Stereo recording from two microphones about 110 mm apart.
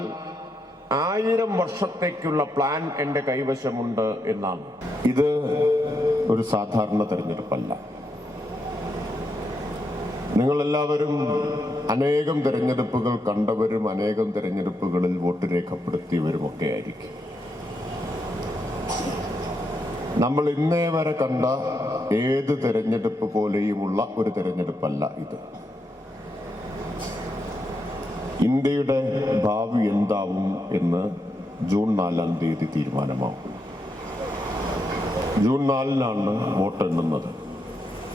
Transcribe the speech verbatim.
ആയിരം വർഷത്തേക്കുള്ള പ്ലാൻ എൻ്റെ കൈവശമുണ്ട് എന്നാണ്. ഇത് ഒരു സാധാരണ തെരഞ്ഞെടുപ്പല്ല. നിങ്ങളെല്ലാവരും അനേകം തെരഞ്ഞെടുപ്പുകൾ കണ്ടവരും അനേകം തെരഞ്ഞെടുപ്പുകളിൽ വോട്ട് രേഖപ്പെടുത്തിയവരുമൊക്കെ ആയിരിക്കും. നമ്മൾ ഇന്നേ വരെ കണ്ട ഏത് തെരഞ്ഞെടുപ്പ് പോലെയുമുള്ള ഒരു തെരഞ്ഞെടുപ്പല്ല ഇത്. ഇന്ത്യയുടെ ഭാവി എന്താവും എന്ന് ജൂൺ നാലാം തീയതി തീരുമാനമാവും. ജൂൺ നാലിനാണ് വോട്ടെണ്ണുന്നത്.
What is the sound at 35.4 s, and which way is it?
A man's voice, 30° right (ahead or behind).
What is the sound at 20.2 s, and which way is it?
A man's voice, 30° right (ahead or behind).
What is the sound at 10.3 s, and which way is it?
A man's voice, 30° right (ahead or behind).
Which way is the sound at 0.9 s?
35° right (ahead or behind).